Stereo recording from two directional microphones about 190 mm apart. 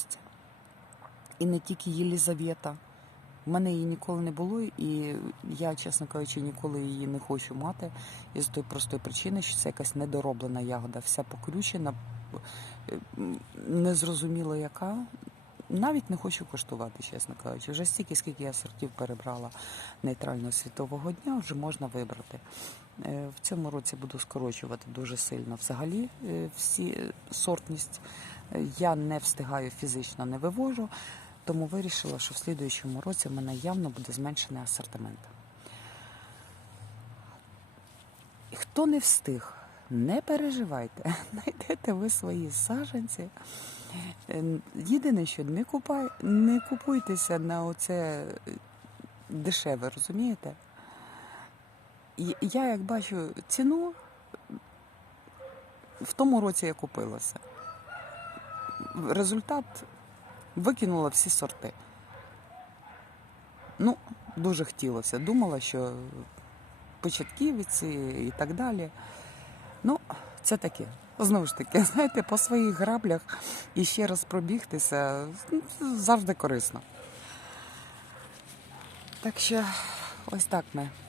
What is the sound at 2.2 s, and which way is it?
Speech, 15° right (ahead or behind).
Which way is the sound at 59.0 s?
15° right (ahead or behind).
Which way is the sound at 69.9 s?
15° right (ahead or behind).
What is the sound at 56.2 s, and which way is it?
Speech, 15° right (ahead or behind).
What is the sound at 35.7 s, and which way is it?
Gasp, 15° right (ahead or behind).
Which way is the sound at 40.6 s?
15° right (ahead or behind).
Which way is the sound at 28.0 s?
15° right (ahead or behind).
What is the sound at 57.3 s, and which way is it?
Chicken, 20° right (ahead or behind).